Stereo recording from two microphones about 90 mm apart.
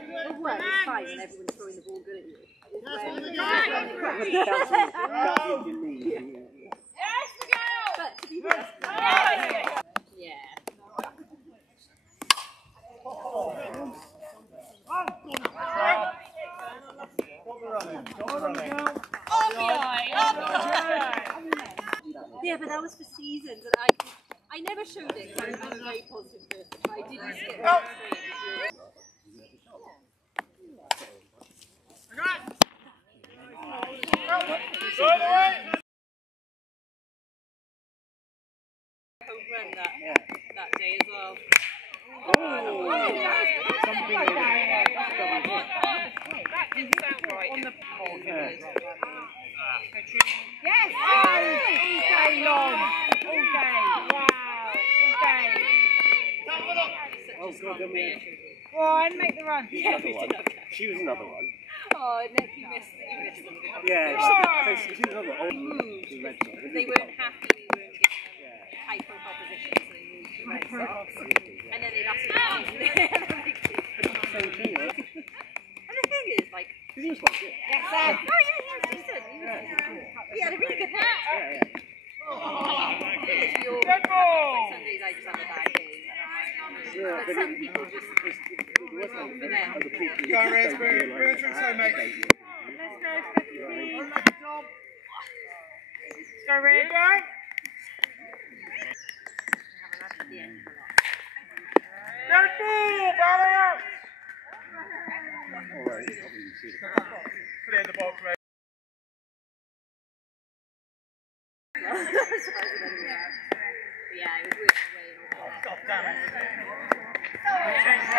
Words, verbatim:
Well, it's fine when everyone's throwing the ball good at you. It's when... But to be honest, yeah. Yeah, but that was for seasons, and I I never showed it because I was a very positive person, but I did just get it straight. Run that, yeah. that day as well. Oh, oh, something like that. That didn't sound right. On the pole. Yeah. Yes! Oh, all day long. All day. Wow. All day. Oh, God, didn't we? Oh, I'd make the run. Yeah, we did okay. She was another one. Oh, Nick, you missed it. You missed it. Yeah, oh. she was another one. They weren't happy. We weren't getting high profile positions, so they moved to red socks. And then they lost it. And the thing is, like. He was quite good. Yes, sir. Oh, yeah, he was decent. He, was yeah. he had a really good hit. Yeah, yeah. Oh, good ball! Sundays I just have a bad day. Yeah, but, but some people just. It's not for them. Go, Raspberry. We're trying to mate. Let's go, Let's go, Red. Good ball, battle out! Clear the box, mate. Yeah, it was weird. God damn it.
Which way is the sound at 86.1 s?
35° right (ahead or behind).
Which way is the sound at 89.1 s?
45° right (ahead or behind).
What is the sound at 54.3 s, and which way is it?
Cat, 40° right (ahead or behind).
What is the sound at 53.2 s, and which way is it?
Speech, 35° right (ahead or behind).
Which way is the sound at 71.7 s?
40° right (ahead or behind).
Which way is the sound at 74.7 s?
35° right (ahead or behind).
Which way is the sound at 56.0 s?
35° right (ahead or behind).